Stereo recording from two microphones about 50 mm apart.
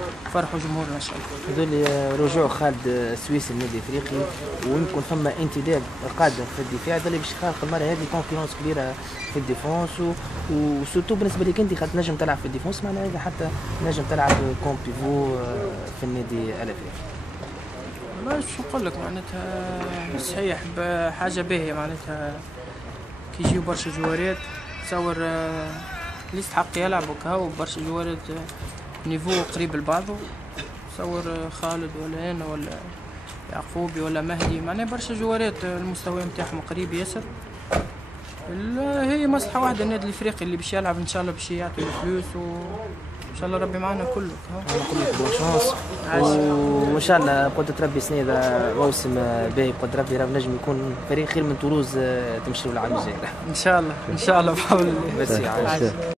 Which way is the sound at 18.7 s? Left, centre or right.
Centre.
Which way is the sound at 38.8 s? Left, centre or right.
Centre.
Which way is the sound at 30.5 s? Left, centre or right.
Centre.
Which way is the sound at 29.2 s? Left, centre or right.
Centre.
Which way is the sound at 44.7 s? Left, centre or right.
Right.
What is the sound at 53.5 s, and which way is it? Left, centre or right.
Speech, centre.